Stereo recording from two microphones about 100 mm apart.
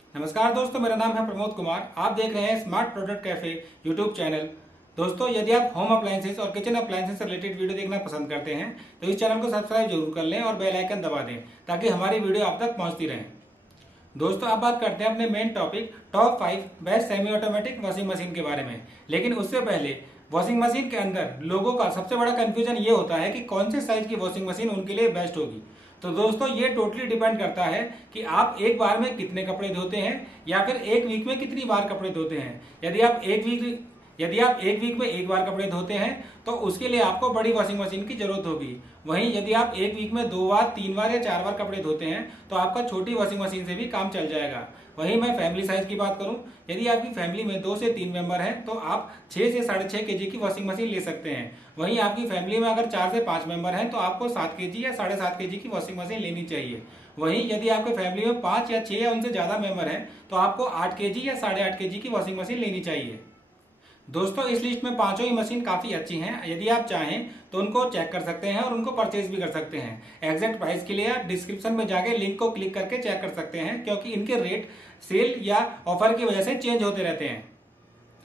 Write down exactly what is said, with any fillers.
नमस्कार दोस्तों, मेरा नाम है प्रमोद कुमार। आप देख रहे हैं smart product cafe YouTube channel. दोस्तों, यदि आप होम अप्लायंसेस और किचन अप्लायंसेस से रिलेटेड वीडियो देखना पसंद करते हैं तो इस चैनल को सब्सक्राइब जरूर कर लें और बेल आइकन दबा दें ताकि हमारी वीडियो आप तक पहुंचती रहे। दोस्तों, अब बात करते हैं अपने main topic top five best semi automatic washing machine के बारे में। लेकिन उससे पहले वॉशिंग मशीन के अंदर लोगों का सबसे बड़ा कंफ्यूजन ये होता है कि कौन से साइज की वॉशिंग मशीन उनके लिए बेस्ट होगी। तो दोस्तों, ये टोटली डिपेंड करता है कि आप एक बार में कितने कपड़े धोते हैं या फिर एक वीक में कितनी बार कपड़े धोते हैं। यदि आप एक वीक यदि आप एक वीक में एक बार कपड़े धोते हैं तो उसके लिए आपको बड़ी वॉशिंग मशीन की जरूरत होगी। वहीं यदि आप एक वीक में दो बार, तीन बार या चार बार कपड़े धोते हैं तो आपका छोटी वॉशिंग मशीन से भी काम चल जाएगा। वहीं मैं फैमिली साइज की बात करूं, यदि आपकी फैमिली में दो से तीन मेंबर हैं तो आप छह से साढ़े छह के जी की वॉशिंग मशीन ले सकते हैं। वहीं आपकी फैमिली में अगर चार से पांच मेंबर हैं तो आपको सात के जी या साढ़े सात के जी की वॉशिंग मशीन लेनी चाहिए। वहीं यदि आपके फैमिली में पांच या छह या उनसे ज्यादा मेंबर हैं तो आपको आठ के जी या साढ़े आठ के जी की वॉशिंग मशीन लेनी चाहिए। दोस्तों, इस लिस्ट में पांचों ही मशीन काफी अच्छी हैं। यदि आप चाहें तो उनको चेक कर सकते हैं और उनको परचेज भी कर सकते हैं। एग्जैक्ट प्राइस के लिए आप डिस्क्रिप्शन में जाके लिंक को क्लिक करके चेक कर सकते हैं, क्योंकि इनके रेट सेल या ऑफर की वजह से चेंज होते रहते हैं।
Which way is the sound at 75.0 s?
5° left (ahead or behind).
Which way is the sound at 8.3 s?
10° left (ahead or behind).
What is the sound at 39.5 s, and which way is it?
Speech, centre (ahead or behind).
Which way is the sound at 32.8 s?
Centre (ahead or behind).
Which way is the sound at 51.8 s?
Centre (ahead or behind).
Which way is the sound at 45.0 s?
Centre (ahead or behind).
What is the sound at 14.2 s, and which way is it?
Speech, centre (ahead or behind).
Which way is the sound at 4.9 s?
5° left (ahead or behind).